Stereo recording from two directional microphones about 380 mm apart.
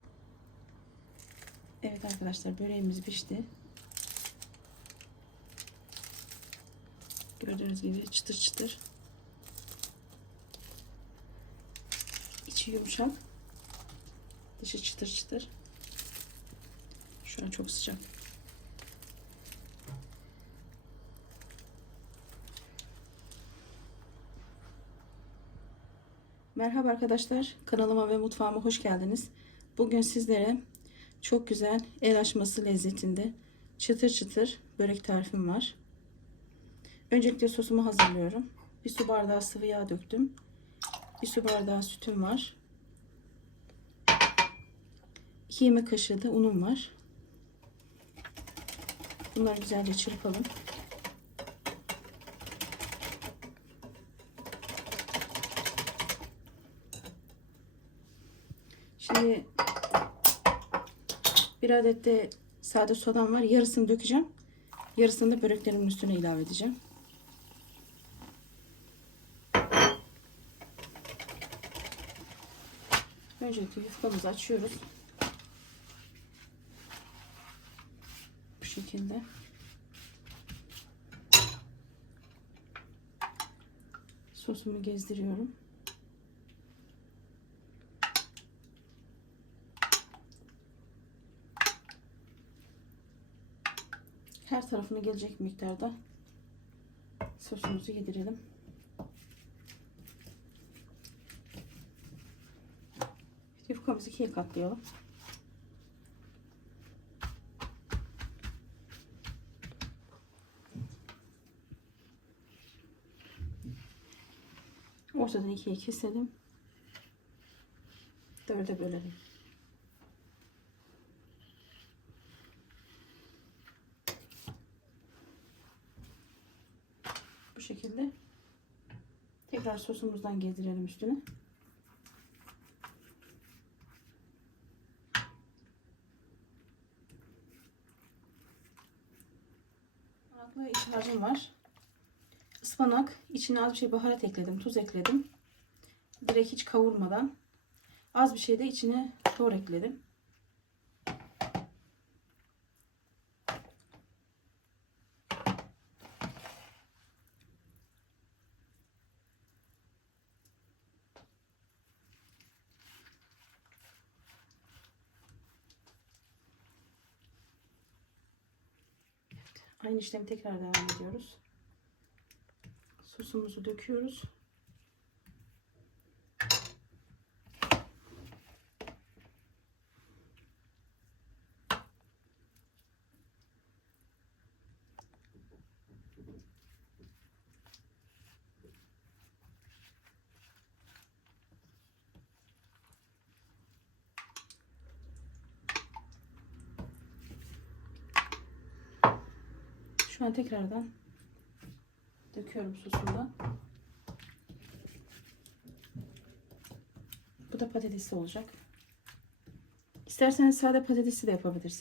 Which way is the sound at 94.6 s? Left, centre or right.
Centre.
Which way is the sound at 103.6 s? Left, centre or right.
Centre.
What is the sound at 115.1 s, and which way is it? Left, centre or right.
Speech, centre.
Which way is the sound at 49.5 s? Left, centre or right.
Centre.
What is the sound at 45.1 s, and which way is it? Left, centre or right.
Speech, centre.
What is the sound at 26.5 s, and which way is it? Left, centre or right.
Speech, centre.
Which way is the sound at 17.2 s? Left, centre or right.
Centre.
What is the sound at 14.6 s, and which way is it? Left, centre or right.
Speech, centre.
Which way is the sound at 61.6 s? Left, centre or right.
Centre.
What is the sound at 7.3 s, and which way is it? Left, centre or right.
Speech, centre.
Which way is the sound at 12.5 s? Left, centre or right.
Centre.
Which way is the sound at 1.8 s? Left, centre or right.
Centre.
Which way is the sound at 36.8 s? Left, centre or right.
Centre.